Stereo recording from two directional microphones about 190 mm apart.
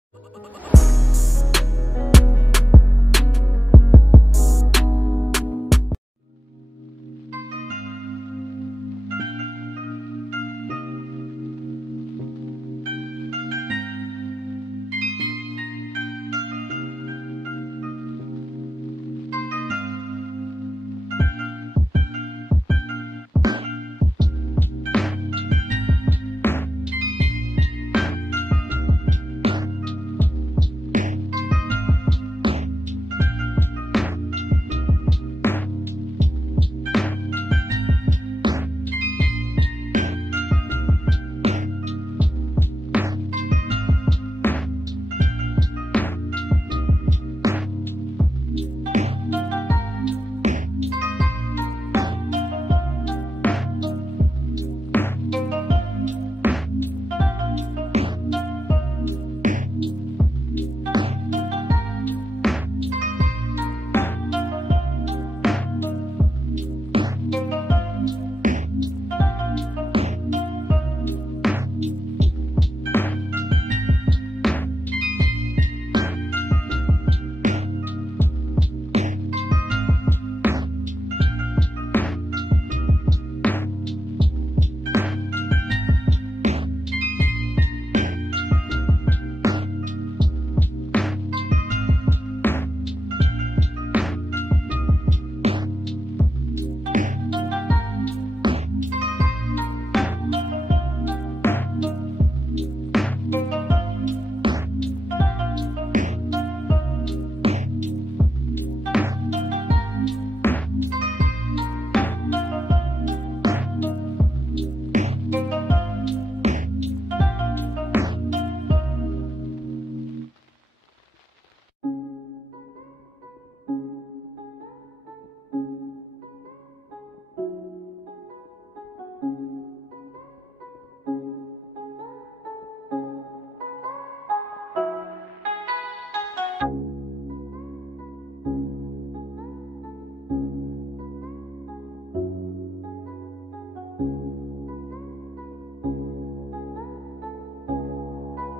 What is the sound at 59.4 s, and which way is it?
Music, 40° right (ahead or behind).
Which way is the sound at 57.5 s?
35° right (ahead or behind).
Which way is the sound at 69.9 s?
35° right (ahead or behind).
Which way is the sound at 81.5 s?
10° left (ahead or behind).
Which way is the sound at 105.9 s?
45° right (ahead or behind).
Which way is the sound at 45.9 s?
5° left (ahead or behind).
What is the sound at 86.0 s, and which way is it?
Music, 35° right (ahead or behind).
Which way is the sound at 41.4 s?
35° right (ahead or behind).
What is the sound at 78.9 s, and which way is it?
Music, 35° right (ahead or behind).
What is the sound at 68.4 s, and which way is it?
Music, 45° right (ahead or behind).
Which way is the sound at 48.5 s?
40° right (ahead or behind).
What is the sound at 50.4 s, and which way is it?
Music, 35° right (ahead or behind).